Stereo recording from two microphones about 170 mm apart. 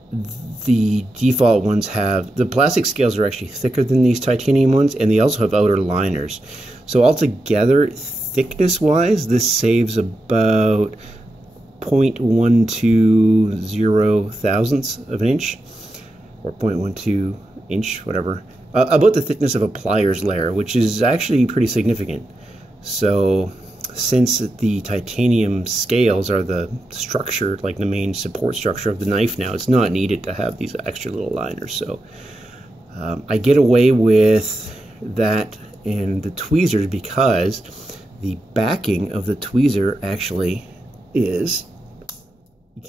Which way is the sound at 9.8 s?
45° right (ahead or behind).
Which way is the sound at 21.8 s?
45° right (ahead or behind).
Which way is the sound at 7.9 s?
Centre (ahead or behind).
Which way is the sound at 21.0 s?
40° right (ahead or behind).